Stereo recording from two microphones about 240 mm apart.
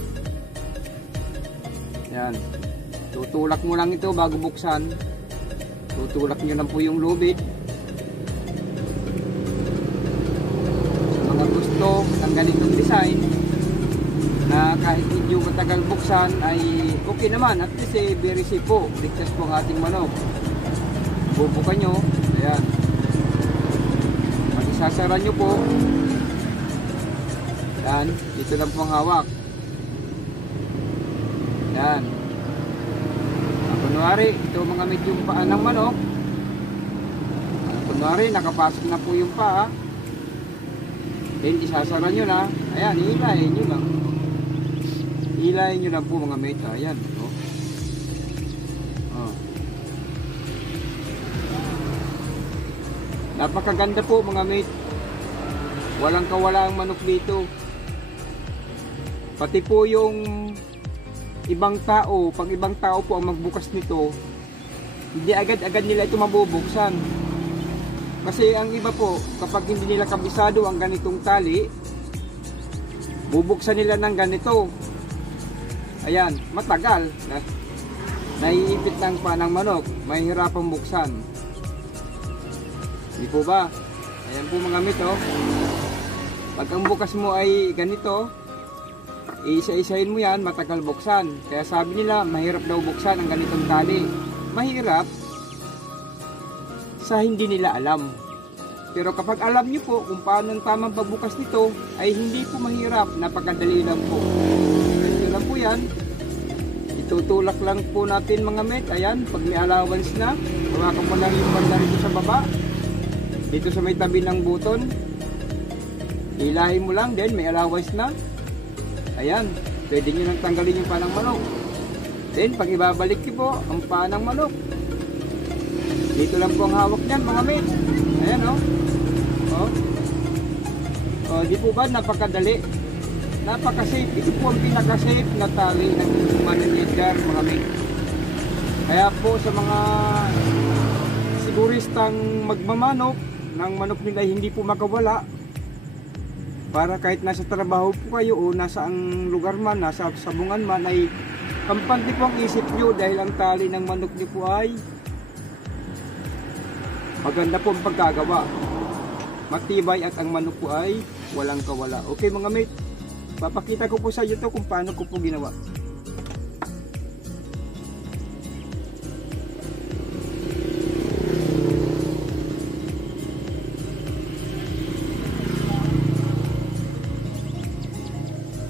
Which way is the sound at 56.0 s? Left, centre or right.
Centre.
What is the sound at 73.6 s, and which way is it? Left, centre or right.
Speech, centre.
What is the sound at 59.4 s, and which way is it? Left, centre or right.
Speech, centre.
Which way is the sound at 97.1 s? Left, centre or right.
Centre.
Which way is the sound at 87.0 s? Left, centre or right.
Centre.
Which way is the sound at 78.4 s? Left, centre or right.
Centre.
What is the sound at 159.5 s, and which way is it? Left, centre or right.
Speech, centre.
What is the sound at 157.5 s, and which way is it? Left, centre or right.
Speech, centre.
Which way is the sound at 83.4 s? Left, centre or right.
Centre.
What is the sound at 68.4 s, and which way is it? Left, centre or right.
Speech, centre.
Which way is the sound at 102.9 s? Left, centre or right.
Centre.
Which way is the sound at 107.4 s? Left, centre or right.
Centre.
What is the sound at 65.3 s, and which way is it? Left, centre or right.
Speech, centre.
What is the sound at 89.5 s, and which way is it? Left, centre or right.
Speech, centre.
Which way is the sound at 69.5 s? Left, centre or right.
Centre.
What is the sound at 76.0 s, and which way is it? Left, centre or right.
Speech, centre.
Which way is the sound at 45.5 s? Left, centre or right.
Centre.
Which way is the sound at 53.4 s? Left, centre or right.
Centre.